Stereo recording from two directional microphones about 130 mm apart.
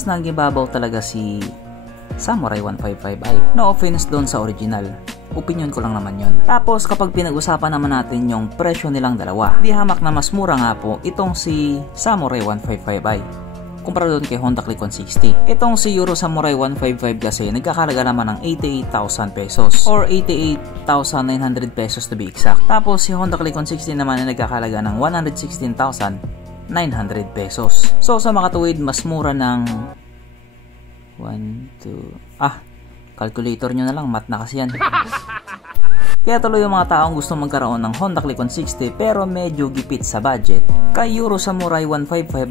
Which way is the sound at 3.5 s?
45° left (ahead or behind).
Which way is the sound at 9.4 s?
55° left (ahead or behind).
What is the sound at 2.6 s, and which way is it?
Speech, 30° left (ahead or behind).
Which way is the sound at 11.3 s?
50° left (ahead or behind).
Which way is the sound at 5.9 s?
30° left (ahead or behind).